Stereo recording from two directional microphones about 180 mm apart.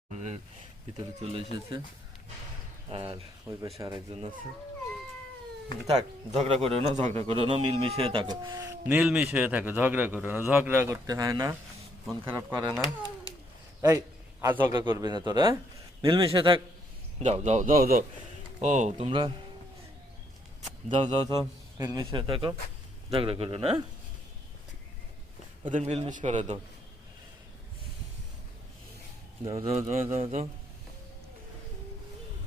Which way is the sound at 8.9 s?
5° right (ahead or behind).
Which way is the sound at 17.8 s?
55° right (ahead or behind).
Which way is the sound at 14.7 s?
20° right (ahead or behind).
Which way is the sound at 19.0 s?
25° right (ahead or behind).